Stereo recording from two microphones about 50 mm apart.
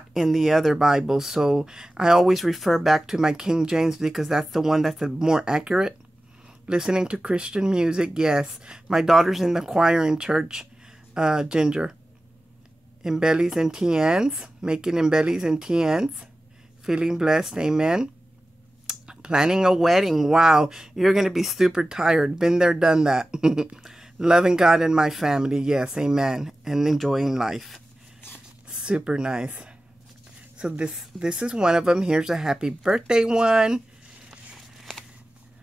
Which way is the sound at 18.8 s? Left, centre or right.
Centre.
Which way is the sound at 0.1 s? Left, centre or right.
Centre.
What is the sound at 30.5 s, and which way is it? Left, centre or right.
A woman's voice, centre.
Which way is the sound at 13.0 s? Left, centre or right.
Centre.